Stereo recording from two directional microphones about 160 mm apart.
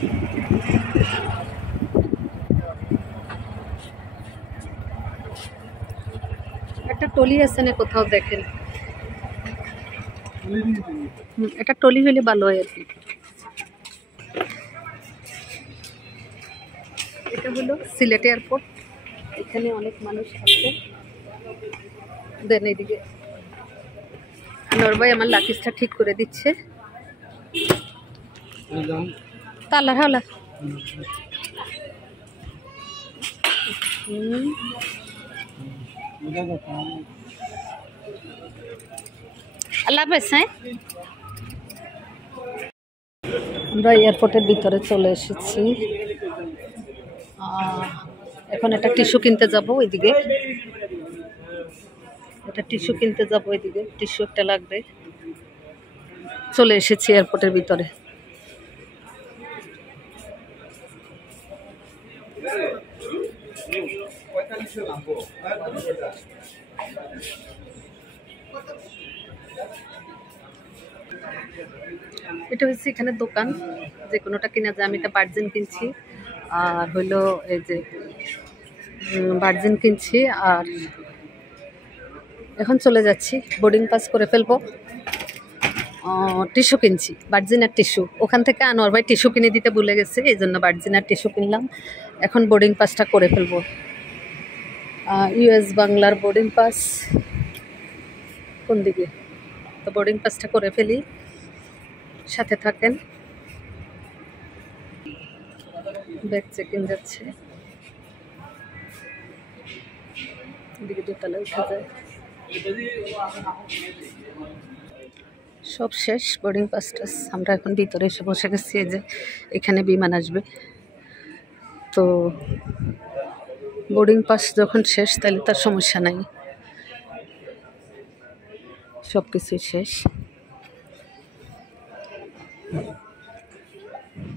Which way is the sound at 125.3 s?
15° right (ahead or behind).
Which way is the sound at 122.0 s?
5° left (ahead or behind).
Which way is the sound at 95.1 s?
20° left (ahead or behind).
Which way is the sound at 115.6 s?
Centre (ahead or behind).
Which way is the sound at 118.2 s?
20° left (ahead or behind).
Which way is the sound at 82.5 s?
25° left (ahead or behind).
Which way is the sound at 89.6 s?
15° left (ahead or behind).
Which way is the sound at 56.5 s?
15° left (ahead or behind).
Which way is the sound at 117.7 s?
40° left (ahead or behind).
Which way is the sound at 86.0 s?
15° left (ahead or behind).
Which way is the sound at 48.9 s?
30° left (ahead or behind).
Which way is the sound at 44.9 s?
25° left (ahead or behind).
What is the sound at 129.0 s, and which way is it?
Speech, 35° left (ahead or behind).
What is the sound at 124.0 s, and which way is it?
Speech, 25° left (ahead or behind).